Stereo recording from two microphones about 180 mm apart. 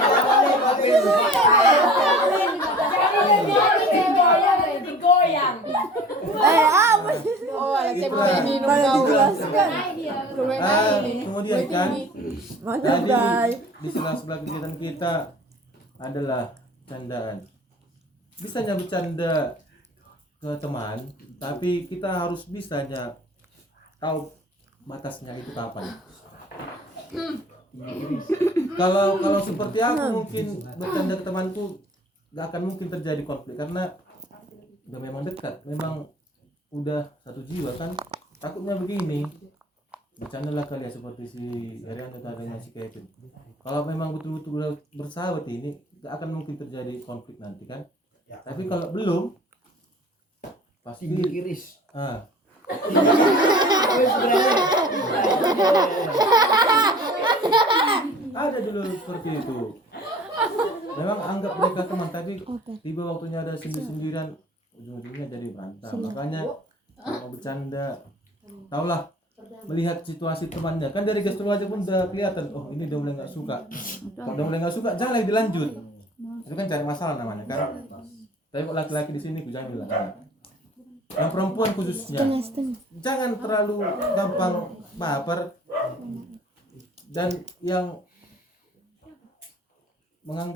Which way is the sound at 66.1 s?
25° left (ahead or behind).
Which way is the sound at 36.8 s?
25° left (ahead or behind).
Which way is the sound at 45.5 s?
25° left (ahead or behind).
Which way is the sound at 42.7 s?
25° left (ahead or behind).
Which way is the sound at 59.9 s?
60° left (ahead or behind).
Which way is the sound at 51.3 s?
50° left (ahead or behind).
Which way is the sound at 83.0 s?
25° left (ahead or behind).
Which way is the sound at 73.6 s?
50° left (ahead or behind).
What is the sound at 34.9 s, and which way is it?
Speech, 25° left (ahead or behind).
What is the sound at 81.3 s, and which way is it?
Speech, 30° left (ahead or behind).